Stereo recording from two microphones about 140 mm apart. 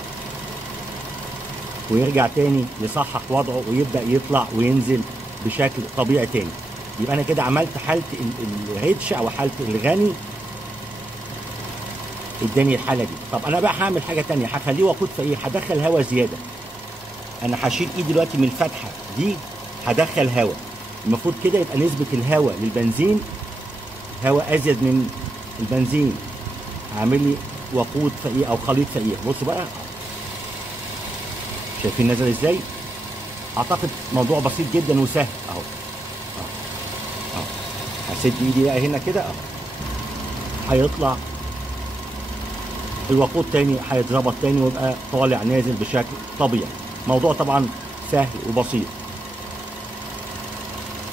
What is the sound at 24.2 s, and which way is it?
Speech, 15° right (ahead or behind).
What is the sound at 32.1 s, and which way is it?
Speech, 10° right (ahead or behind).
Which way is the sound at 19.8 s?
5° right (ahead or behind).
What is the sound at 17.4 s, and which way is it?
Speech, 5° right (ahead or behind).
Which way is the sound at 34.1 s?
10° right (ahead or behind).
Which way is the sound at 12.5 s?
10° right (ahead or behind).